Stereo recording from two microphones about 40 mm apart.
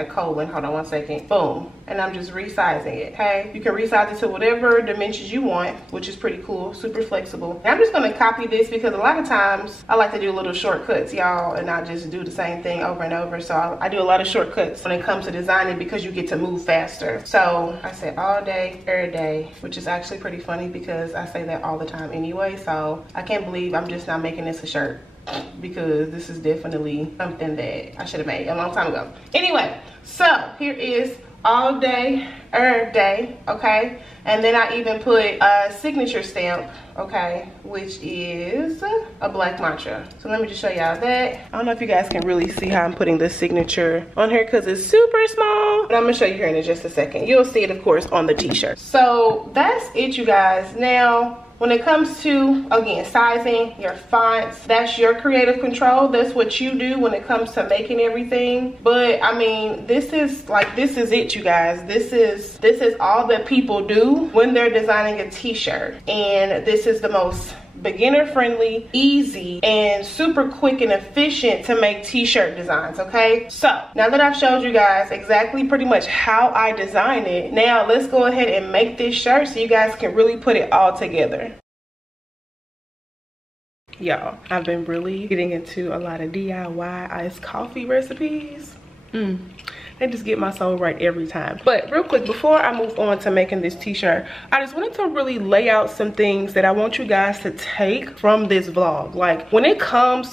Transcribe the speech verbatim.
colon, hold on one second, boom, and I'm just resizing it. Okay, you can resize it to whatever dimensions you want, which is pretty cool, super flexible. And I'm just going to copy this because a lot of times I like to do little shortcuts, y'all, and not just do the same thing over and over. So I, I do a lot of shortcuts when it comes to designing because you get to move faster. So I said all day, every day, which is actually pretty funny because I say that all the time anyway. So I can't believe I'm just not making this a shirt, because this is definitely something that I should have made a long time ago. Anyway, so here is all day, every day, okay? And then I even put a signature stamp, okay, which is a black mantra. So let me just show y'all that. I don't know if you guys can really see how I'm putting this signature on here because it's super small, but I'm gonna show you here in just a second. You'll see it, of course, on the t-shirt. So that's it, you guys. Now, when it comes to, again, sizing, your fonts, that's your creative control. That's what you do when it comes to making everything. But I mean, this is like, this is it, you guys. This is, this is all that people do when they're designing a t-shirt. And this is the most beginner friendly, easy, and super quick and efficient to make t-shirt designs, okay? So now that I've showed you guys exactly pretty much how I design it, now let's go ahead and make this shirt so you guys can really put it all together. Y'all, I've been really getting into a lot of D I Y iced coffee recipes. Mm. They just get my soul right every time. But real quick, before I move on to making this t-shirt, I just wanted to really lay out some things that I want you guys to take from this vlog. Like, when it comes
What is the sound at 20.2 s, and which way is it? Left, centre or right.
A woman's voice, centre.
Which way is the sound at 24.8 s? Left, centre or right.
Centre.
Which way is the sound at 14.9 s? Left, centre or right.
Centre.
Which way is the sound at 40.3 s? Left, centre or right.
Centre.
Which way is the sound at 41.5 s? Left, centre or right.
Right.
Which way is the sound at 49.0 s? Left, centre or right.
Centre.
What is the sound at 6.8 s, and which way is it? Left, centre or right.
A woman's voice, centre.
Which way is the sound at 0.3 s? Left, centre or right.
Centre.